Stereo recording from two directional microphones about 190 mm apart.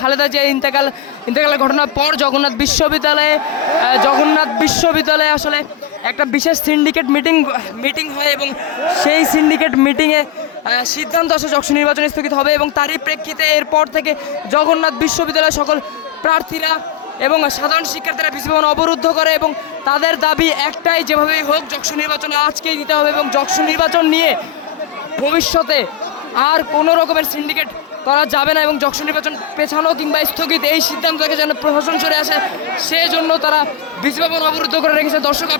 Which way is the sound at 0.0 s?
25° left (ahead or behind).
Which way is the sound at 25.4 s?
25° left (ahead or behind).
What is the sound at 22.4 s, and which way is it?
A man's voice, 25° left (ahead or behind).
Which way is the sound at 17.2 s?
30° left (ahead or behind).